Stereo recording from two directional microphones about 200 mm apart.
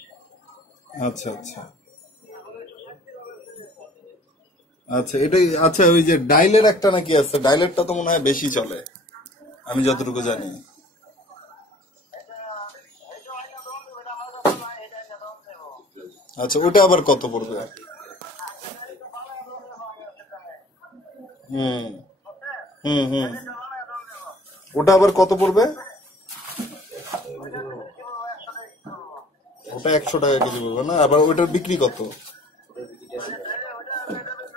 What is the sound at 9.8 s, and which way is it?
A man's voice, 35° left (ahead or behind).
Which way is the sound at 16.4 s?
45° left (ahead or behind).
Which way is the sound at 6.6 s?
20° left (ahead or behind).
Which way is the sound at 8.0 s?
45° left (ahead or behind).